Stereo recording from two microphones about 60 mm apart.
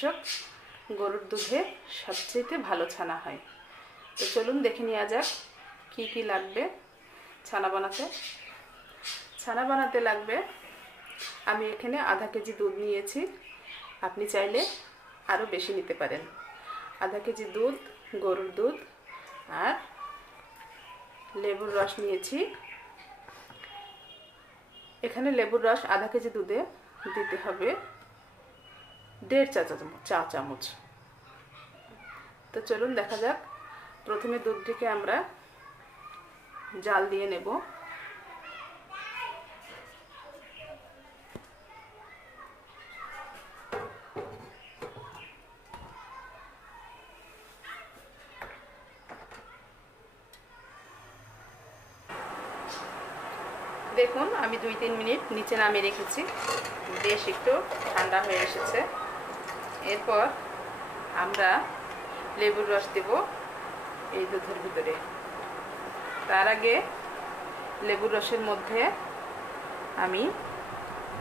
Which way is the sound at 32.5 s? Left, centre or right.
Centre.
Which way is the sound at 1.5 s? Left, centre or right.
Centre.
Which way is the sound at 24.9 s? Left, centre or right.
Right.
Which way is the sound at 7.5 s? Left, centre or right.
Centre.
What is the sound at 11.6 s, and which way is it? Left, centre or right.
Speech, right.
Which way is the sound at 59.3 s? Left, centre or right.
Centre.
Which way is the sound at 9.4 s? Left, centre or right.
Right.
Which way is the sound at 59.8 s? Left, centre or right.
Right.